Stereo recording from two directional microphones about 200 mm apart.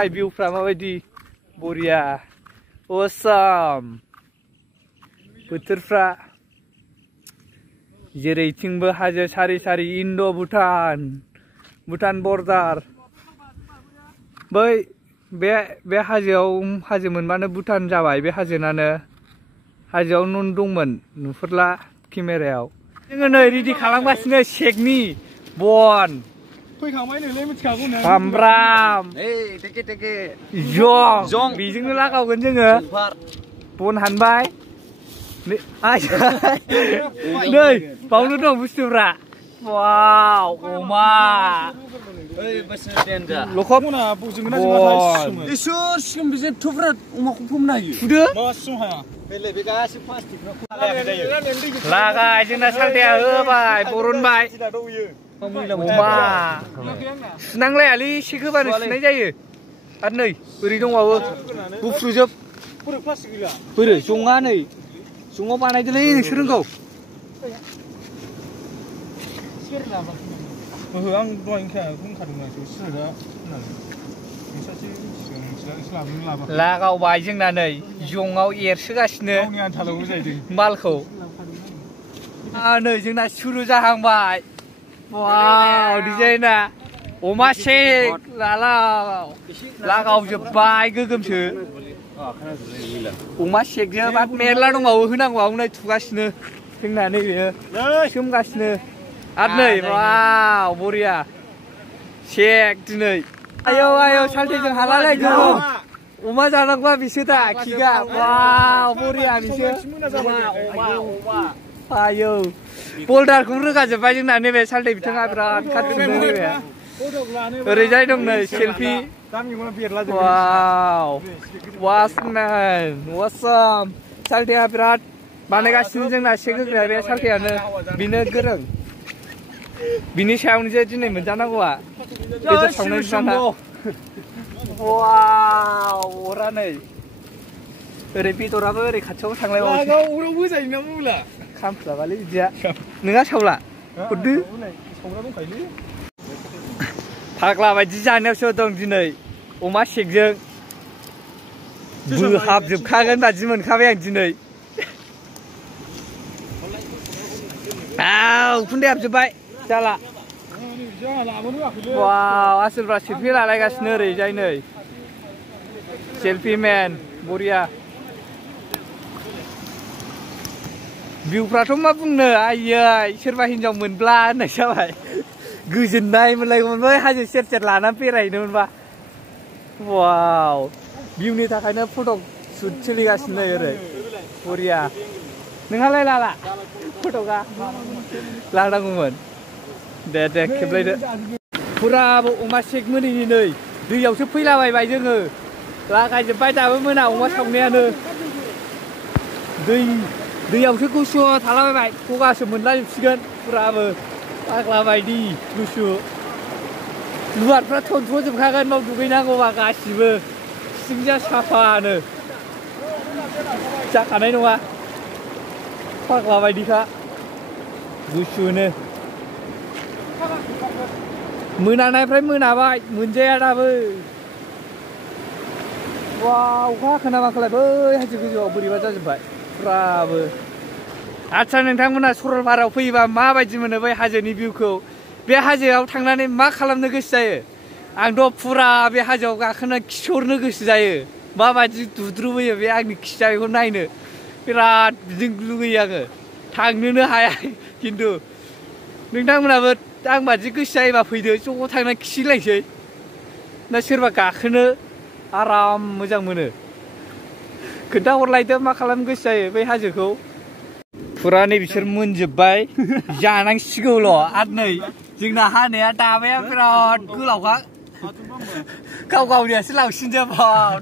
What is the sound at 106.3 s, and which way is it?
Speech, 10° left (ahead or behind).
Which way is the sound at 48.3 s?
30° right (ahead or behind).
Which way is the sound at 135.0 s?
10° left (ahead or behind).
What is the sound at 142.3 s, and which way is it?
Speech, 5° left (ahead or behind).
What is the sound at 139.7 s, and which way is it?
Speech, 45° right (ahead or behind).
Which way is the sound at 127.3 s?
50° right (ahead or behind).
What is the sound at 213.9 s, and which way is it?
Speech, 20° right (ahead or behind).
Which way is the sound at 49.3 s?
20° left (ahead or behind).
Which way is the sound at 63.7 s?
30° right (ahead or behind).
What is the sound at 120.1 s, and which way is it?
Speech, centre (ahead or behind).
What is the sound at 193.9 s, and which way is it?
Speech, 10° right (ahead or behind).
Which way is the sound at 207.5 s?
15° right (ahead or behind).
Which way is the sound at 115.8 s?
55° right (ahead or behind).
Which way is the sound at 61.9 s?
20° right (ahead or behind).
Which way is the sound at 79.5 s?
55° left (ahead or behind).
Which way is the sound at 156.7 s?
40° right (ahead or behind).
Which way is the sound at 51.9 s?
10° right (ahead or behind).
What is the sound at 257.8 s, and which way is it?
Speech, centre (ahead or behind).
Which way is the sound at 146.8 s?
5° right (ahead or behind).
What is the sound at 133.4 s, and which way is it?
Speech, 15° left (ahead or behind).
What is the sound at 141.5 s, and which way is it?
Speech, 20° left (ahead or behind).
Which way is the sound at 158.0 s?
5° right (ahead or behind).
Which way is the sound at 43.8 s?
30° right (ahead or behind).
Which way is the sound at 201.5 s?
20° right (ahead or behind).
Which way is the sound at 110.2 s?
50° right (ahead or behind).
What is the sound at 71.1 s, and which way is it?
Speech, 55° left (ahead or behind).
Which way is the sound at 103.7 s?
10° left (ahead or behind).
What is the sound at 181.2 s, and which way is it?
Speech, 15° left (ahead or behind).